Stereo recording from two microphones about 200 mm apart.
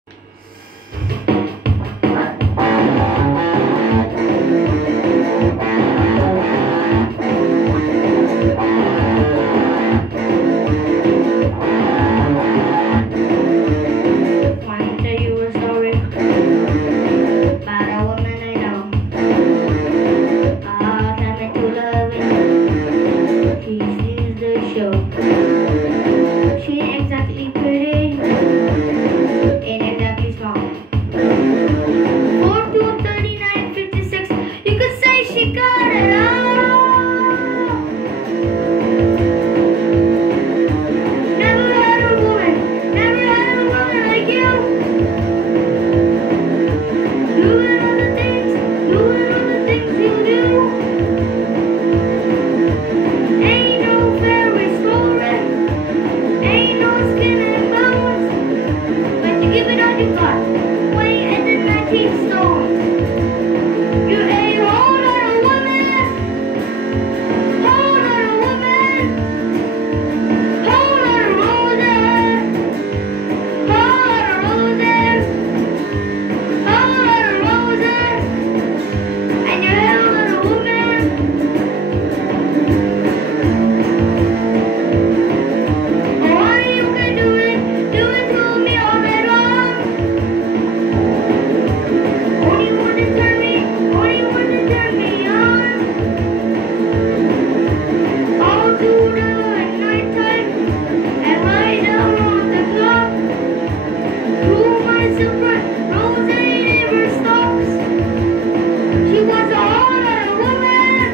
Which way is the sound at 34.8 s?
50° right (ahead or behind).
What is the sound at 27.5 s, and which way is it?
Music, 50° right (ahead or behind).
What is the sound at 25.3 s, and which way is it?
Music, 55° right (ahead or behind).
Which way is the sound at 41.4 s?
50° right (ahead or behind).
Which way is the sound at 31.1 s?
55° right (ahead or behind).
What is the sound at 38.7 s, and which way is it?
Music, 55° right (ahead or behind).